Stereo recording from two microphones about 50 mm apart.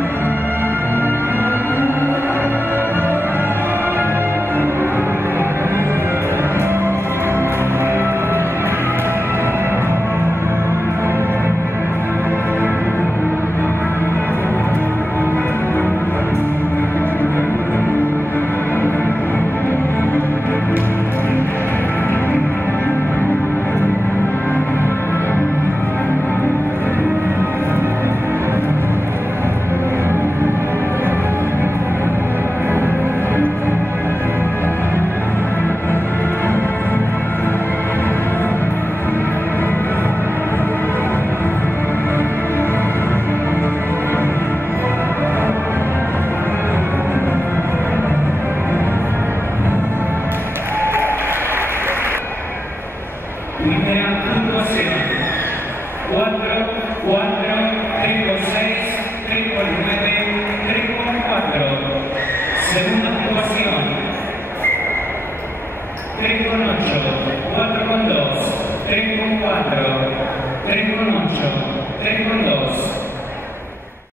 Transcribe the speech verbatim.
Primera puntuación, cuatro, cuatro, tres por seis, tres por nueve, tres por cuatro. Segunda puntuación, tres con ocho, cuatro con dos, tres con cuatro, tres con ocho, tres con dos.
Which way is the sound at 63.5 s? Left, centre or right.
Left.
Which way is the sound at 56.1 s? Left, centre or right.
Left.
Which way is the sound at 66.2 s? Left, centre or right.
Left.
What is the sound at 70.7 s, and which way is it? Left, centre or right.
A man's voice, left.